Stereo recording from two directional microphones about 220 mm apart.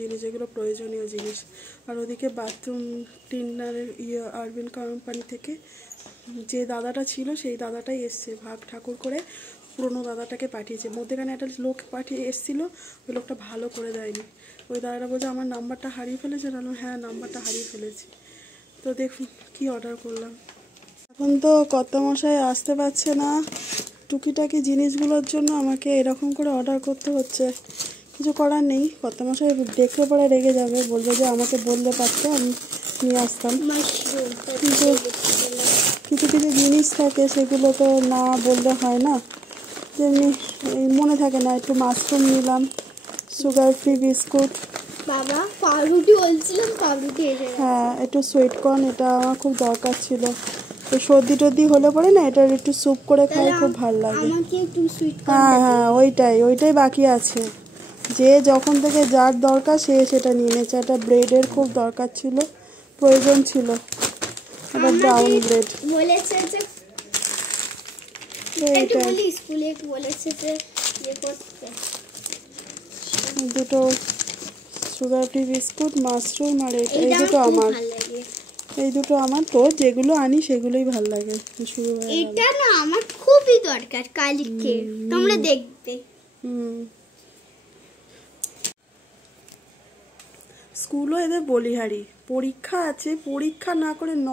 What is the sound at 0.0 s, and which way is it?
Speech, 10° left (ahead or behind).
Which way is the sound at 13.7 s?
25° left (ahead or behind).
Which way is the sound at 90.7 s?
10° left (ahead or behind).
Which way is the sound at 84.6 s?
10° right (ahead or behind).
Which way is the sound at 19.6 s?
5° left (ahead or behind).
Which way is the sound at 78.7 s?
10° right (ahead or behind).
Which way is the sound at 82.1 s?
25° left (ahead or behind).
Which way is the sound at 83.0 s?
Centre (ahead or behind).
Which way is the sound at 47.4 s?
5° right (ahead or behind).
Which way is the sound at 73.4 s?
15° left (ahead or behind).